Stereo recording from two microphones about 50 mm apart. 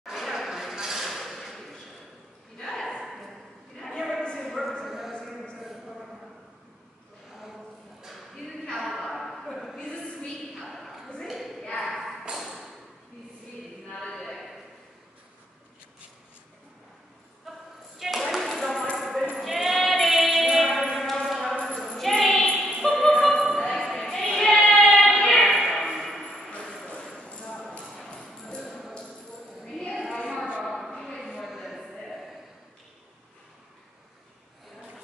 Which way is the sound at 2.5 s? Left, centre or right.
Centre.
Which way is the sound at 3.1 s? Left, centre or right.
Centre.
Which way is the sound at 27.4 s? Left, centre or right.
Centre.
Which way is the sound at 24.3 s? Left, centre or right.
Centre.